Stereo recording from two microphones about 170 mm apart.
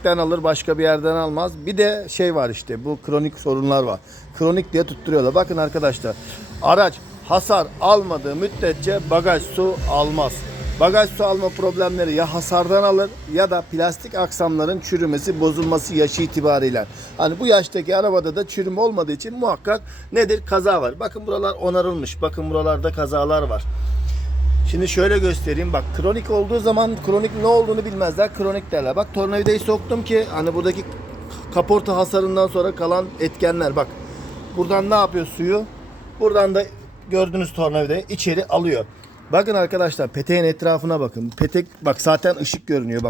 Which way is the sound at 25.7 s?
25° right (ahead or behind).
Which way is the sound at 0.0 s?
10° right (ahead or behind).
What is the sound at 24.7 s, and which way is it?
Speech, centre (ahead or behind).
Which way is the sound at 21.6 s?
5° left (ahead or behind).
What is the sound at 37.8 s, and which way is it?
Speech, 45° right (ahead or behind).